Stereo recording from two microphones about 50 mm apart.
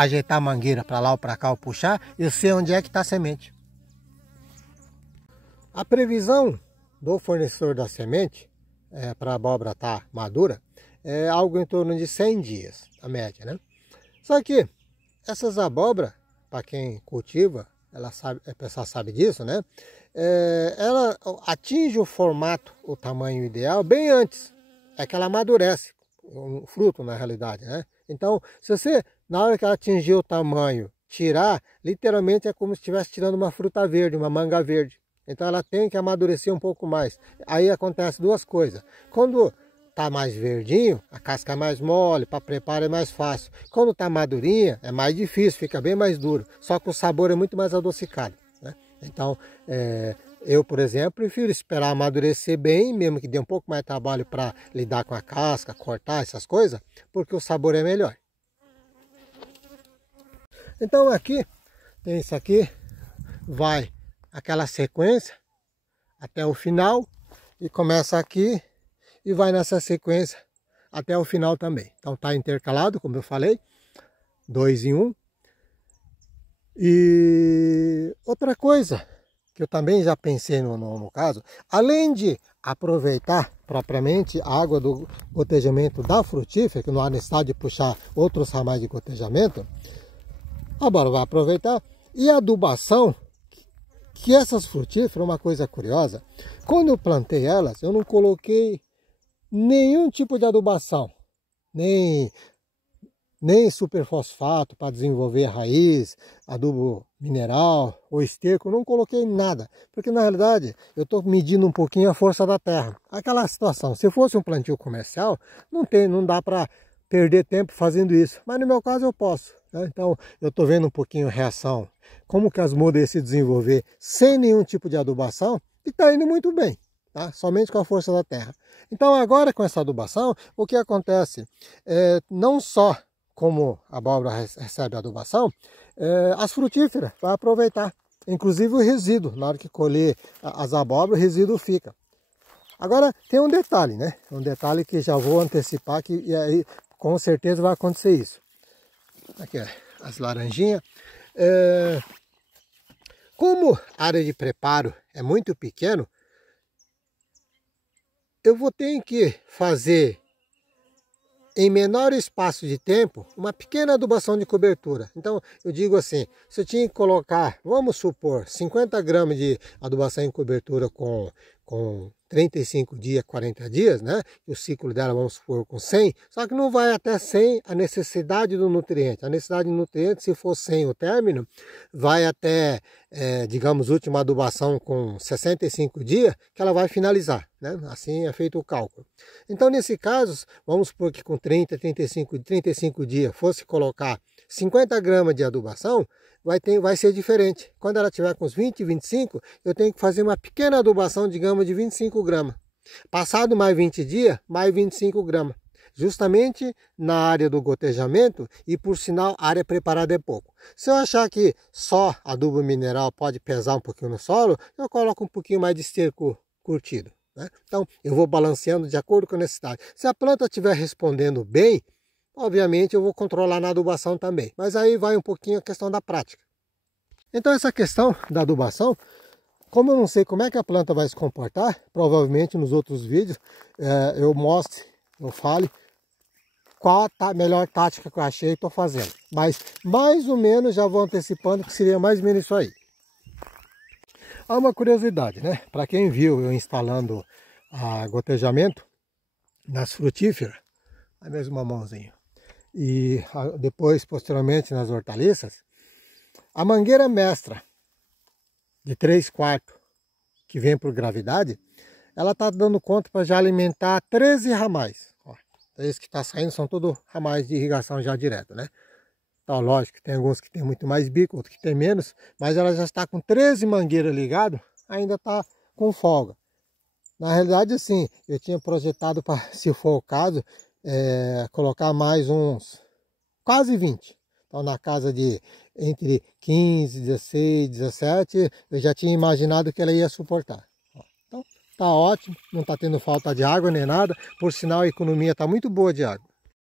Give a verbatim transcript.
ajeitar a mangueira para lá ou para cá ou puxar, eu sei onde é que está a semente. A previsão do fornecedor da semente é, para a abóbora estar madura é algo em torno de cem dias, a média, né? Só que essas abóboras, para quem cultiva, ela sabe, a pessoa sabe disso, né? É, ela atinge o formato, o tamanho ideal bem antes, é que ela amadurece, um fruto na realidade, né? Então, se você, na hora que ela atingir o tamanho, tirar, literalmente é como se estivesse tirando uma fruta verde, uma manga verde. Então ela tem que amadurecer um pouco mais. Aí acontece duas coisas. Quando está mais verdinho, a casca é mais mole, para preparo é mais fácil. Quando está madurinha, é mais difícil, fica bem mais duro. Só que o sabor é muito mais adocicado, né? Então, é, eu, por exemplo, prefiro esperar amadurecer bem, mesmo que dê um pouco mais de trabalho para lidar com a casca, cortar essas coisas, porque o sabor é melhor. Então aqui, tem isso aqui, vai aquela sequência até o final e começa aqui e vai nessa sequência até o final também. Então tá intercalado, como eu falei, dois em um. E outra coisa que eu também já pensei no, no, no caso, além de aproveitar propriamente a água do gotejamento da frutífera, que não há necessidade de puxar outros ramais de gotejamento, agora vai aproveitar, e a adubação, que essas frutíferas, uma coisa curiosa, quando eu plantei elas, eu não coloquei nenhum tipo de adubação, nem, nem superfosfato para desenvolver raiz, adubo mineral ou esterco, não coloquei nada, porque na realidade eu estou medindo um pouquinho a força da terra. Aquela situação, se fosse um plantio comercial, não, tem, não dá para perder tempo fazendo isso, mas no meu caso eu posso, né? Então eu estou vendo um pouquinho a reação, como que as mudas se desenvolver sem nenhum tipo de adubação, e está indo muito bem, tá? Somente com a força da terra. Então agora com essa adubação, o que acontece? É, não só como a abóbora recebe a adubação, é, as frutíferas vão aproveitar, inclusive o resíduo, na hora que colher as abóboras, o resíduo fica. Agora tem um detalhe, né? Um detalhe que já vou antecipar, que e aí, com certeza vai acontecer isso. Aqui, ó, as laranjinhas. É, como a área de preparo é muito pequeno, eu vou ter que fazer em menor espaço de tempo uma pequena adubação de cobertura. Então eu digo assim, se eu tinha que colocar, vamos supor, cinquenta gramas de adubação em cobertura com, com trinta e cinco dias, quarenta dias, né? O ciclo dela vamos supor com cem, só que não vai até cem a necessidade do nutriente. A necessidade de nutriente, se for cem o término, vai até, é, digamos, última adubação com sessenta e cinco dias, que ela vai finalizar, né? Assim é feito o cálculo. Então, nesse caso, vamos supor que com trinta, trinta e cinco, trinta e cinco dias fosse colocar cinquenta gramas de adubação, Vai, ter, vai ser diferente. Quando ela tiver com uns vinte, vinte e cinco, eu tenho que fazer uma pequena adubação, digamos, de vinte e cinco gramas. Passado mais vinte dias, mais vinte e cinco gramas. Justamente na área do gotejamento, e por sinal, a área preparada é pouco. Se eu achar que só adubo mineral pode pesar um pouquinho no solo, eu coloco um pouquinho mais de esterco curtido, né? Então, eu vou balanceando de acordo com a necessidade. Se a planta estiver respondendo bem, obviamente eu vou controlar na adubação também, mas aí vai um pouquinho a questão da prática. Então essa questão da adubação, como eu não sei como é que a planta vai se comportar, provavelmente nos outros vídeos é, eu mostre, eu fale qual a melhor tática que eu achei e estou fazendo. Mas mais ou menos já vou antecipando que seria mais ou menos isso aí. Há uma curiosidade, né? Para quem viu eu instalando a gotejamento nas frutíferas, a mesma mãozinha. E depois, posteriormente, nas hortaliças, a mangueira mestra de três quartos, que vem por gravidade, ela está dando conta para já alimentar treze ramais. Ó, esse que está saindo são todos ramais de irrigação já direto, né? Então, lógico que tem alguns que tem muito mais bico, outros que tem menos, mas ela já está com treze mangueiras ligadas, ainda está com folga. Na realidade, assim, eu tinha projetado para, se for o caso, É, colocar mais uns quase vinte. Então na casa de entre quinze, dezesseis, dezessete, eu já tinha imaginado que ela ia suportar. Então tá ótimo, não está tendo falta de água nem nada, por sinal a economia está muito boa de água.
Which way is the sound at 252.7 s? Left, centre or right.
Left.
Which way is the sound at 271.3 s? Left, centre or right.
Left.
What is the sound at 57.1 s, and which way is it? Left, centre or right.
Speech, left.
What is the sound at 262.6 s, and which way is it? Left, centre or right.
Speech, left.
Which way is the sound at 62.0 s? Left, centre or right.
Left.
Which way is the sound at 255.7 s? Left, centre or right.
Left.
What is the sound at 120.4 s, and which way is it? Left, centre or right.
Speech, centre.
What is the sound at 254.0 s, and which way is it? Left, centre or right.
Speech, left.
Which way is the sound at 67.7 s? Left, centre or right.
Centre.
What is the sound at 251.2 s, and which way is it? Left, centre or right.
Speech, centre.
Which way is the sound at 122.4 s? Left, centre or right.
Left.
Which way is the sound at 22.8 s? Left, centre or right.
Left.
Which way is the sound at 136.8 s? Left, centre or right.
Left.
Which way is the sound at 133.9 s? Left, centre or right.
Left.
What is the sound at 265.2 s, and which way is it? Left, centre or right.
Speech, centre.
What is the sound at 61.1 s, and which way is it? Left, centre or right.
Speech, left.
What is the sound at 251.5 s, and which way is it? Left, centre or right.
Speech, centre.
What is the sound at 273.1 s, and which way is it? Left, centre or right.
Speech, centre.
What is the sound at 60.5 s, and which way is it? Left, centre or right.
Insect, left.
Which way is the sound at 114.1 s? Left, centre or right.
Left.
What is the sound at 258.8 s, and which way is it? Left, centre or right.
Speech, left.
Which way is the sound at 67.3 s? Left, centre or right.
Left.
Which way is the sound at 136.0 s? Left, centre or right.
Left.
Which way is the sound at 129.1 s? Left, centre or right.
Centre.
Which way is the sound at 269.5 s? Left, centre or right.
Left.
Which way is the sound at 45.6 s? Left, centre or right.
Left.